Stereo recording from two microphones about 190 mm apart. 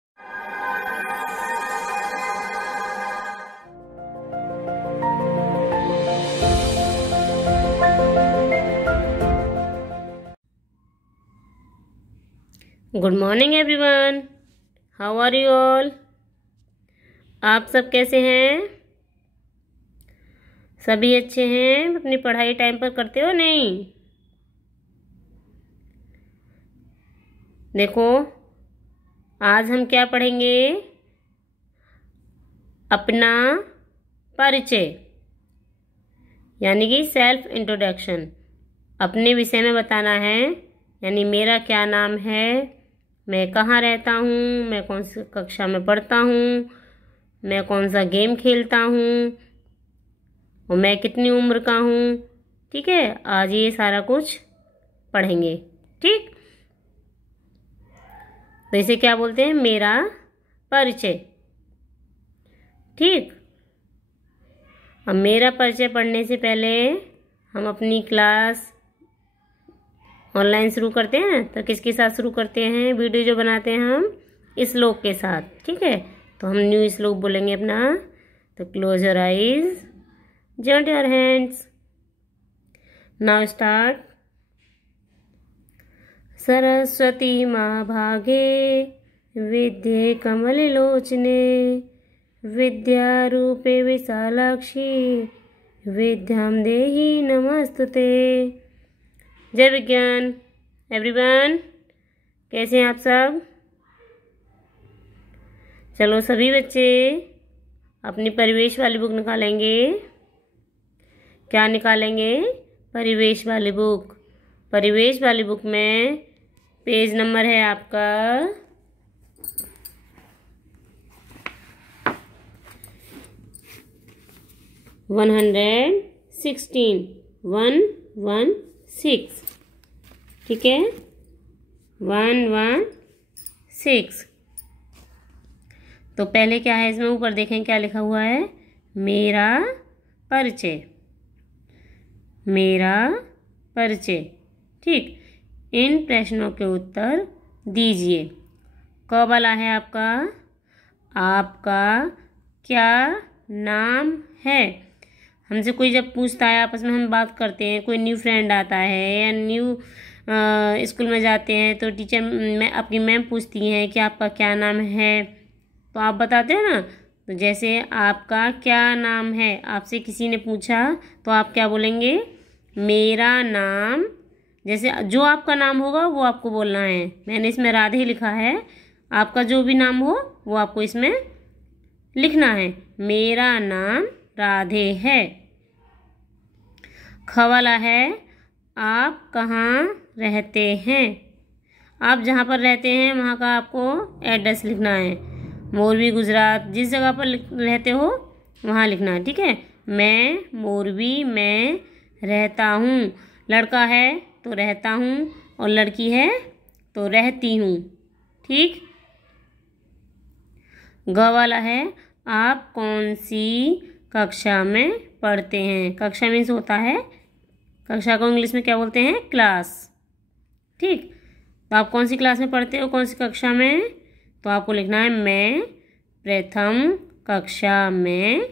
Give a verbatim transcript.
Good morning everyone, how are you all. आप सब कैसे हैं? सभी अच्छे हैं? अपनी पढ़ाई टाइम पर करते हो नहीं? देखो आज हम क्या पढ़ेंगे, अपना परिचय यानी कि सेल्फ इंट्रोडक्शन। अपने विषय में बताना है, यानी मेरा क्या नाम है, मैं कहाँ रहता हूँ, मैं कौन सी कक्षा में पढ़ता हूँ, मैं कौन सा गेम खेलता हूँ और मैं कितनी उम्र का हूँ। ठीक है, आज ये सारा कुछ पढ़ेंगे। ठीक, तो इसे क्या बोलते हैं, मेरा परिचय। ठीक, अब मेरा परिचय पढ़ने से पहले हम अपनी क्लास ऑनलाइन शुरू करते हैं, तो किसके साथ शुरू करते हैं, वीडियो जो बनाते हैं हम श्लोक के साथ। ठीक है, तो हम न्यू श्लोक बोलेंगे अपना। तो close your eyes, joint your hands, now start. Saraswati माँ भागे विद्ये कमल लोचने, विद्या रूपे विशालाक्षी विद्याम देहि नमस्तुते। जय विज्ञान एवरीवन, कैसे हैं आप सब? चलो सभी बच्चे अपनी परिवेश वाली बुक निकालेंगे। क्या निकालेंगे? परिवेश वाली बुक। परिवेश वाली बुक में पेज नंबर है आपका one hundred sixteen, one one six. ठीक है, वन वन सिक्स। तो पहले क्या है इसमें, ऊपर देखें क्या लिखा हुआ है, मेरा परिचय। मेरा परिचय। ठीक, इन प्रश्नों के उत्तर दीजिए। क वाला है आपका, आपका क्या नाम है। हमसे कोई जब पूछता है, आपस में हम बात करते हैं, कोई न्यू फ्रेंड आता है या न्यू स्कूल में जाते हैं, तो टीचर मैं आपकी मैम पूछती हैं कि आपका क्या नाम है, तो आप बताते हो ना। तो जैसे आपका क्या नाम है, आपसे किसी ने पूछा तो आप क्या बोलेंगे, मेरा नाम। जैसे जो आपका नाम होगा वो आपको बोलना है। मैंने इसमें राधे लिखा है, आपका जो भी नाम हो वो आपको इसमें लिखना है। मेरा नाम राधे है। ख वाला है, आप कहाँ रहते हैं। आप जहाँ पर रहते हैं वहाँ का आपको एड्रेस लिखना है। मोरबी गुजरात, जिस जगह पर रहते हो वहाँ लिखना है। ठीक है, मैं मोरबी में रहता हूँ। लड़का है तो रहता हूँ, और लड़की है तो रहती हूँ। ठीक, ग वाला है, आप कौन सी कक्षा में पढ़ते हैं। कक्षा मीन्स होता है, कक्षा को इंग्लिश में क्या बोलते हैं, क्लास। ठीक, तो आप कौन सी क्लास में पढ़ते हो, कौन सी कक्षा में, तो आपको लिखना है मैं प्रथम कक्षा में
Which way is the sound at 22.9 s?
10° left (ahead or behind).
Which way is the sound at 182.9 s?
Centre (ahead or behind).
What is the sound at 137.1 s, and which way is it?
A woman's voice, 5° left (ahead or behind).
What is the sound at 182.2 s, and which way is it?
A woman's voice, centre (ahead or behind).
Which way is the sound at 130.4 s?
5° left (ahead or behind).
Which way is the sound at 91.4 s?
15° left (ahead or behind).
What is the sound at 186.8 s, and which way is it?
A woman's voice, centre (ahead or behind).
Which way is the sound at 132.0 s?
5° left (ahead or behind).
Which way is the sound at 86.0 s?
20° left (ahead or behind).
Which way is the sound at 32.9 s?
10° left (ahead or behind).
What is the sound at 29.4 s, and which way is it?
Speech, 10° left (ahead or behind).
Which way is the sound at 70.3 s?
10° left (ahead or behind).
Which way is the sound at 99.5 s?
10° left (ahead or behind).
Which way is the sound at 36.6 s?
10° left (ahead or behind).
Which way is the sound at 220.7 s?
Centre (ahead or behind).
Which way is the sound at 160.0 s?
Centre (ahead or behind).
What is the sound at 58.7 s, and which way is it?
Speech, 10° left (ahead or behind).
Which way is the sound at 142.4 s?
10° left (ahead or behind).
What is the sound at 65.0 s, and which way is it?
Speech, 10° left (ahead or behind).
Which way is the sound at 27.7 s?
10° left (ahead or behind).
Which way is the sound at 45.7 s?
5° left (ahead or behind).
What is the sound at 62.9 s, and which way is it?
Speech, 10° left (ahead or behind).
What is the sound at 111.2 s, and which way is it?
A woman's voice, 10° left (ahead or behind).